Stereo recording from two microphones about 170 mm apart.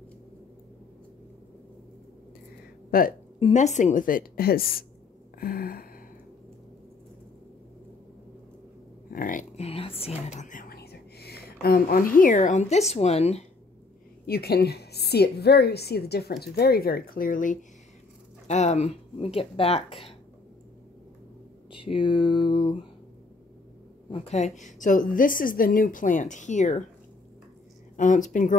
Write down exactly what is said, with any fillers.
But messing with it has... Uh, Alright, not seeing it on that one either. Um, on here, on this one, you can see it very, see the difference very, very clearly. Um, let me get back to, okay, so this is the new plant here. Uh, it's been growing.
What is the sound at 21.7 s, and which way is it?
Speech, 30° left (ahead or behind).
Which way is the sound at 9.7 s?
35° left (ahead or behind).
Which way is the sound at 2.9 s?
60° left (ahead or behind).